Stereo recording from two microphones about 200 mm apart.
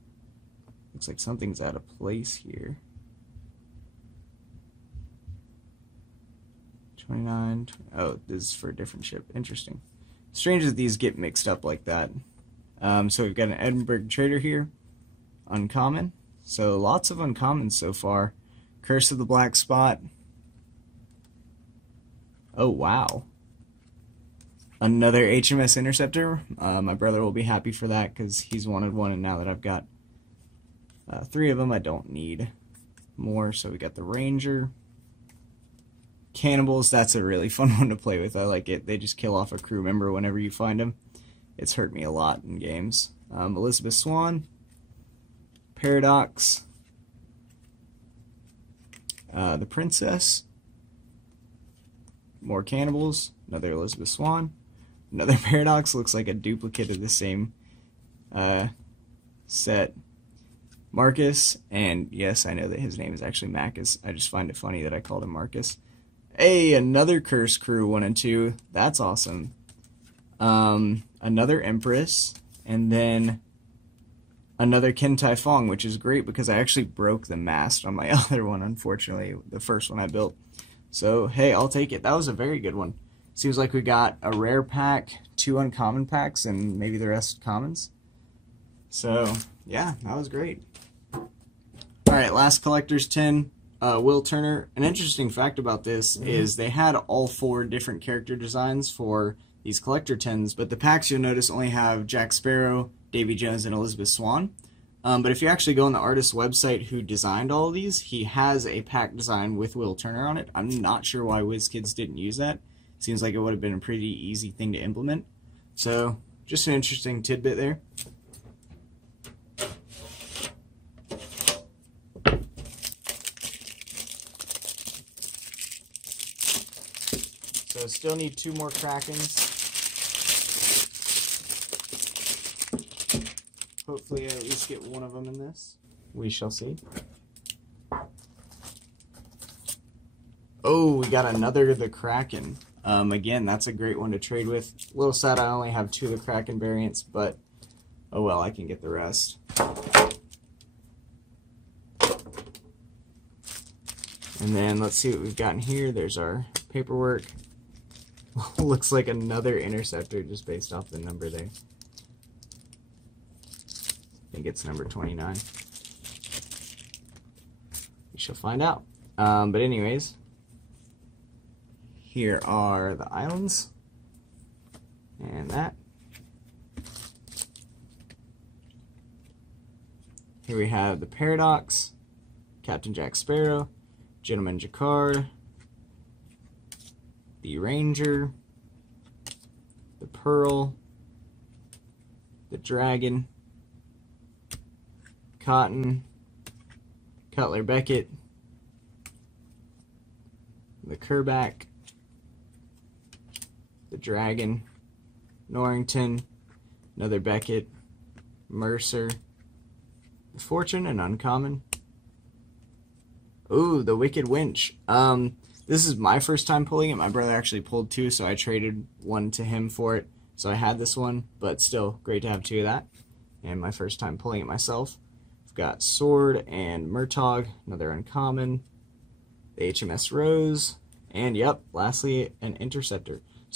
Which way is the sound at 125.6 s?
Centre (ahead or behind).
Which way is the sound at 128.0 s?
20° right (ahead or behind).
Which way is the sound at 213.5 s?
25° right (ahead or behind).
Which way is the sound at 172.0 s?
40° right (ahead or behind).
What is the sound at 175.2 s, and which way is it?
Speech, 20° right (ahead or behind).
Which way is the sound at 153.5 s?
Centre (ahead or behind).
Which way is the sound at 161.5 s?
Centre (ahead or behind).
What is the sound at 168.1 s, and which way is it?
Speech, 25° right (ahead or behind).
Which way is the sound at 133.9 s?
25° right (ahead or behind).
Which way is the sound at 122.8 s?
Centre (ahead or behind).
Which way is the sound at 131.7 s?
5° right (ahead or behind).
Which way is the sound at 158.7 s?
25° right (ahead or behind).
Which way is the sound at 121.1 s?
Centre (ahead or behind).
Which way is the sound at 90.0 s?
35° right (ahead or behind).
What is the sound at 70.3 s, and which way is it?
Speech, 30° right (ahead or behind).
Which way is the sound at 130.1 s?
Centre (ahead or behind).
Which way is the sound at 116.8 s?
30° right (ahead or behind).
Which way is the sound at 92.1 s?
35° right (ahead or behind).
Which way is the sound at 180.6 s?
25° right (ahead or behind).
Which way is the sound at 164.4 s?
20° right (ahead or behind).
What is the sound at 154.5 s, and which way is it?
Speech, 25° right (ahead or behind).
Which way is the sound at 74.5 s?
35° right (ahead or behind).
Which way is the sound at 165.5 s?
Centre (ahead or behind).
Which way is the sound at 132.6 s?
10° right (ahead or behind).